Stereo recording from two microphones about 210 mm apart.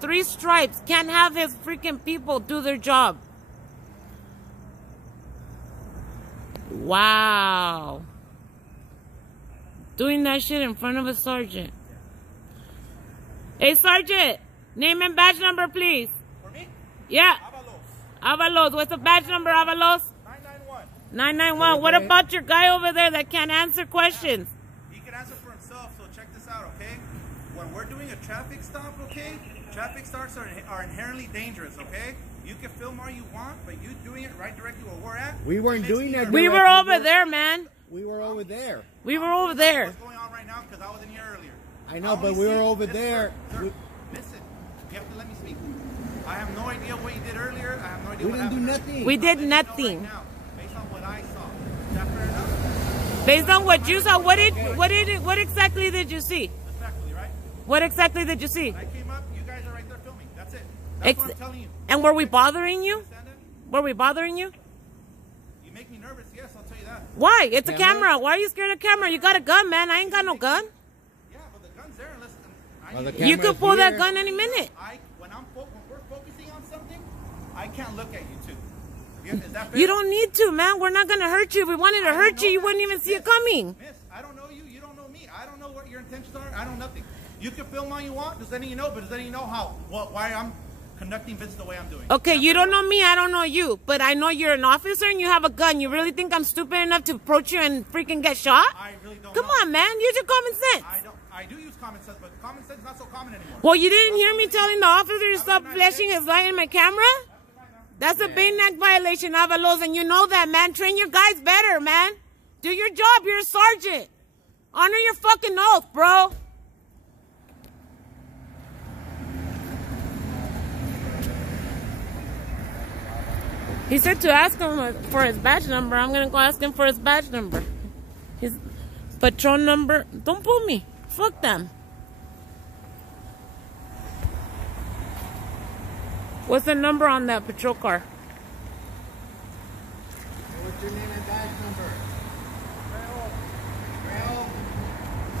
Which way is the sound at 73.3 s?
10° right (ahead or behind).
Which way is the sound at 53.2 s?
10° right (ahead or behind).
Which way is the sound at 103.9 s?
15° right (ahead or behind).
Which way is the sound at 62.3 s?
10° right (ahead or behind).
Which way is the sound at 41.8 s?
60° left (ahead or behind).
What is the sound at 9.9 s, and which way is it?
Speech, 5° right (ahead or behind).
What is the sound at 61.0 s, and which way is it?
A man's voice, 10° right (ahead or behind).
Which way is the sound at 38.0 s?
60° left (ahead or behind).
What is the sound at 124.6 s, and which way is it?
Speech, 15° right (ahead or behind).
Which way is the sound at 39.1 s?
5° left (ahead or behind).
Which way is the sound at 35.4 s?
55° left (ahead or behind).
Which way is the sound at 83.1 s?
10° right (ahead or behind).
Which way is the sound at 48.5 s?
55° left (ahead or behind).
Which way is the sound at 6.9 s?
5° right (ahead or behind).